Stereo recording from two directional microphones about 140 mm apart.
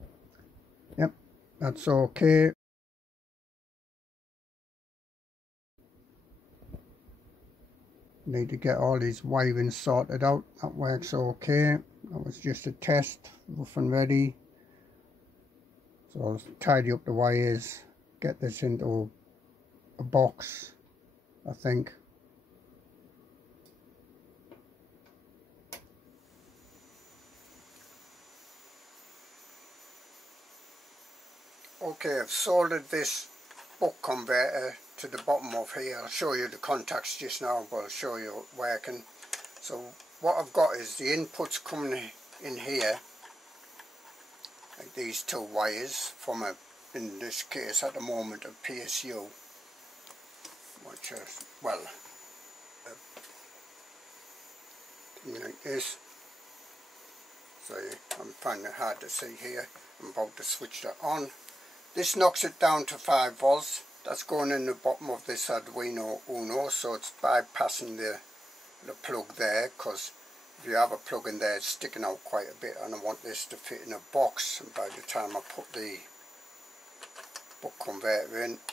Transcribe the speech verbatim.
Yep, that's okay. Need to get all these wiring sorted out. That works okay. That was just a test, rough and ready. So I'll tidy up the wires, get this into a box, I think. Okay, I've soldered this buck converter to the bottom of here. I'll show you the contacts just now, but I'll show you it working. So what I've got is the inputs coming in here, like these two wires from a, in this case at the moment, a P S U, which is, well, uh, like this. So I'm finding it hard to see here. I'm about to switch that on. This knocks it down to five volts. That's going in the bottom of this Arduino Uno, so it's bypassing the, the plug there, because if you have a plug in there it's sticking out quite a bit, and I want this to fit in a box, and by the time I put the buck converter in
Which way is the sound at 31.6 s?
Centre (ahead or behind).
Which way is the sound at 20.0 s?
20° right (ahead or behind).